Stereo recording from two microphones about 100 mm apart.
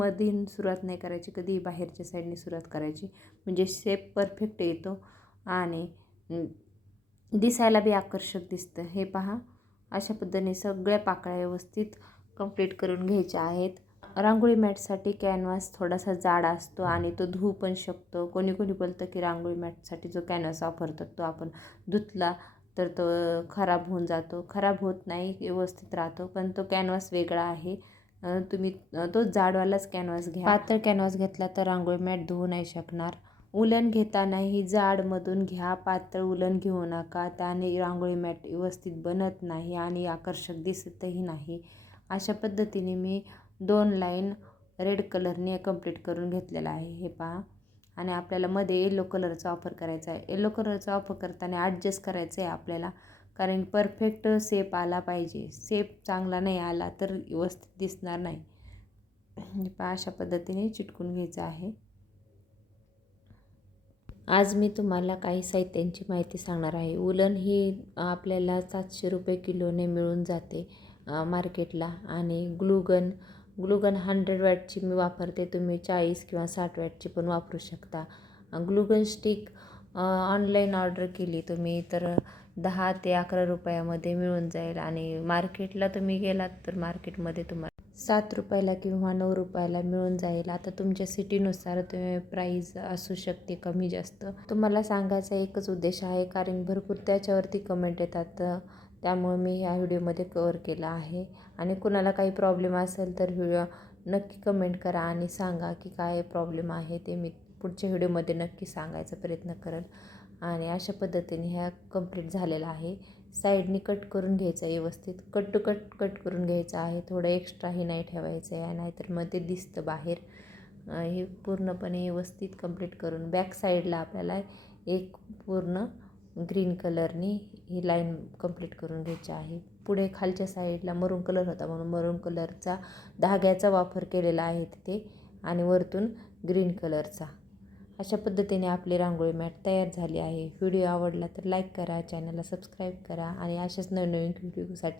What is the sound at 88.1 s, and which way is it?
A woman's voice, 40° left (ahead or behind).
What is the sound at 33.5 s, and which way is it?
A woman's voice, 30° left (ahead or behind).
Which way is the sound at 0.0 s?
30° left (ahead or behind).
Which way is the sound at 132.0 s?
30° left (ahead or behind).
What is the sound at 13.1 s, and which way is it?
A woman's voice, 40° left (ahead or behind).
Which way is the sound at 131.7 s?
20° left (ahead or behind).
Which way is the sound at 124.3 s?
35° left (ahead or behind).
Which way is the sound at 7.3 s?
25° left (ahead or behind).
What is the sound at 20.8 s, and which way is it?
A woman's voice, 30° left (ahead or behind).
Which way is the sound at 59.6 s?
35° left (ahead or behind).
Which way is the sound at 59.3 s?
25° left (ahead or behind).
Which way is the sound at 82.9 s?
25° left (ahead or behind).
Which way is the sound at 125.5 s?
35° left (ahead or behind).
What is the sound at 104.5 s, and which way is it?
A woman's voice, 30° left (ahead or behind).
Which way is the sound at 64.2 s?
65° left (ahead or behind).